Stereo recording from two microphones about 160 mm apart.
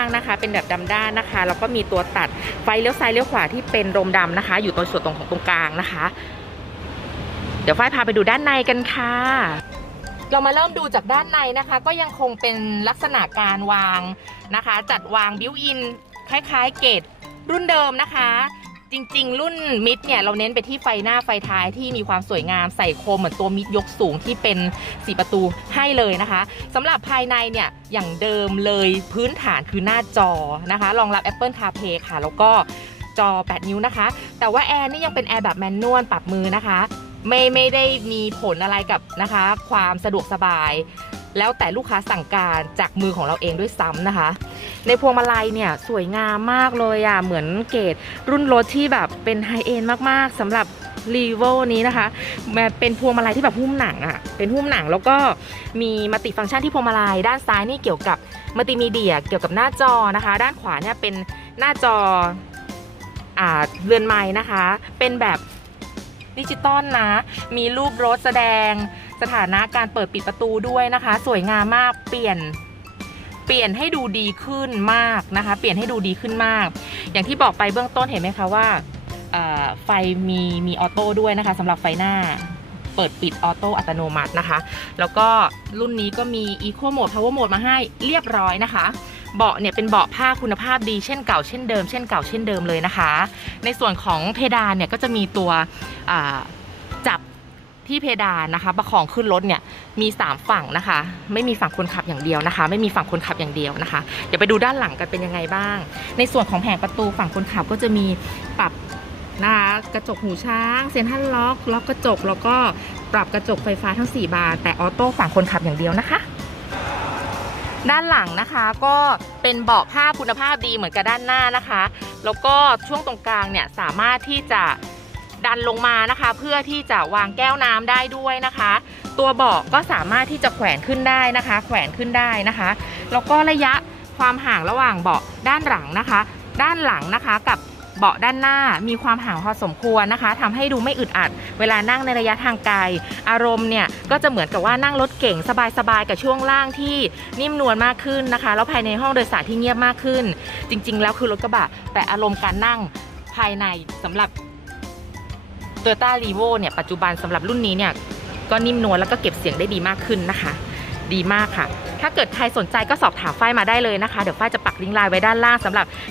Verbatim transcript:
นะคะเป็นแบบดำด้านนะคะแล้วก็มีตัวตัดไฟเลี้ยวซ้ายเลี้ยวขวาที่เป็นโดมดำนะคะอยู่ตรงส่วนตรงของตรงกลางนะคะเดี๋ยวฝ้ายพาไปดูด้านในกันค่ะเรามาเริ่มดูจากด้านในนะคะก็ยังคงเป็นลักษณะการวางนะคะจัดวางบิวอินคล้ายๆเกตรุ่นเดิมนะคะจริงๆรุ่นมิดเนี่ยเราเน้นไปที่ไฟหน้าไฟท้ายที่มีความสวยงามใส่โคมเหมือนตัวมิดยกสูงที่เป็นสี่ประตูให้เลยนะคะสำหรับภายในเนี่ยอย่างเดิมเลยพื้นฐานคือหน้าจอนะคะรองรับ Apple CarPlay ค่ะแล้วก็จอแปดนิ้วนะคะแต่ว่าแอร์นี่ยังเป็นแอร์แบบแมนนวลปรับมือนะคะไม่ไม่ได้มีผลอะไรกับนะคะความสะดวกสบายแล้วแต่ลูกค้าสั่งการจากมือของเราเองด้วยซ้ำนะคะในพวงมาลัยเนี่ยสวยงามมากเลยอ่ะเหมือนเกรดรุ่นรถที่แบบเป็นไฮเอ็นด์มากๆสำหรับรีโวนี้นะคะเป็นพวงมาลัยที่แบบหุ้มหนังอ่ะเป็นหุ้มหนังแล้วก็มีมัลติฟังก์ชันที่พวงมาลัยด้านซ้ายนี่เกี่ยวกับมัลติมีเดียเกี่ยวกับหน้าจอนะคะด้านขวาเนี่ยเป็นหน้าจออ่าเรือนไม้นะคะเป็นแบบดิจิตอลนะมีรูปรถแสดงสถานะการเปิดปิดประตูด้วยนะคะสวยงามมากเปลี่ยนเปลี่ยนให้ดูดีขึ้นมากนะคะเปลี่ยนให้ดูดีขึ้นมากอย่างที่บอกไปเบื้องต้นเห็นไหมคะว่าไฟมีมีออโต้ด้วยนะคะสำหรับไฟหน้าเปิดปิดออโต้อัตโนมัตินะคะแล้วก็รุ่นนี้ก็มี Eco Mode Power Mode มาให้เรียบร้อยนะคะเบาะเนี่ยเป็นเบาะผ้าคุณภาพดีเช่นเก่าเช่นเดิมเช่นเก่าเช่นเดิมเลยนะคะในส่วนของเพดานเนี่ยก็จะมีตัวจับที่เพดานนะคะประคองขึ้นรถเนี่ยมีสามฝั่งนะคะไม่มีฝั่งคนขับอย่างเดียวนะคะไม่มีฝั่งคนขับอย่างเดียวนะคะเดี๋ยวไปดูด้านหลังกันเป็นยังไงบ้างในส่วนของแผงประตูฝั่งคนขับก็จะมีปรับนะคะกระจกหูช้างเซ็นทรัลล็อกล็อกกระจกแล้วก็ปรับกระจกไฟฟ้าทั้งสี่บานแต่ออโต้ฝั่งคนขับอย่างเดียวนะคะด้านหลังนะคะก็เป็นเบาะผ้าคุณภาพดีเหมือนกับด้านหน้านะคะแล้วก็ช่วงตรงกลางเนี่ยสามารถที่จะดันลงมานะคะเพื่อที่จะวางแก้วน้ำได้ด้วยนะคะตัวเบาะก็สามารถที่จะแขวนขึ้นได้นะคะแขวนขึ้นได้นะคะแล้วก็ระยะความห่างระหว่างเบาะด้านหลังนะคะด้านหลังนะคะกับเบาะด้านหน้ามีความห่างพอสมควรนะคะทำให้ดูไม่อึดอัดเวลานั่งในระยะทางไกลอารมณ์เนี่ยก็จะเหมือนกับว่านั่งรถเก๋งสบายๆกับช่วงล่างที่นิ่มนวลมากขึ้นนะคะแล้วภายในห้องโดยสารที่เงียบมากขึ้นจริงๆแล้วคือรถกระบะแต่อารมณ์การนั่งภายในสำหรับ Toyota Revo เนี่ยปัจจุบันสำหรับรุ่นนี้เนี่ยก็นิ่มนวลแล้วก็เก็บเสียงได้ดีมากขึ้นนะคะดีมากค่ะถ้าเกิดใครสนใจก็สอบถามฝ้ายมาได้เลยนะคะเดี๋ยวฝ้ายจะปักลิงก์ไลน์ไว้ด้านล่างสำหรับ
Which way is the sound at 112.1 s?
10° right (ahead or behind).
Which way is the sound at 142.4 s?
Centre (ahead or behind).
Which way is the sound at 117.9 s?
15° left (ahead or behind).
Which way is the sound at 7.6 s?
5° left (ahead or behind).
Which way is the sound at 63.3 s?
15° right (ahead or behind).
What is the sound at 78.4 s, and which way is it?
A woman's voice, 20° right (ahead or behind).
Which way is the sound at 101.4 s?
15° left (ahead or behind).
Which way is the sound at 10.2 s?
25° right (ahead or behind).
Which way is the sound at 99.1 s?
35° right (ahead or behind).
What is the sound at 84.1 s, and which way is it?
Speech, centre (ahead or behind).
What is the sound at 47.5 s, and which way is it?
Speech, centre (ahead or behind).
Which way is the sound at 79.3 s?
40° right (ahead or behind).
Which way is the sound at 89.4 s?
5° right (ahead or behind).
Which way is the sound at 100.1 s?
5° right (ahead or behind).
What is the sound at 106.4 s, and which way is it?
Speech, 15° right (ahead or behind).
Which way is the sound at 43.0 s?
25° right (ahead or behind).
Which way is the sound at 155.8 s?
25° right (ahead or behind).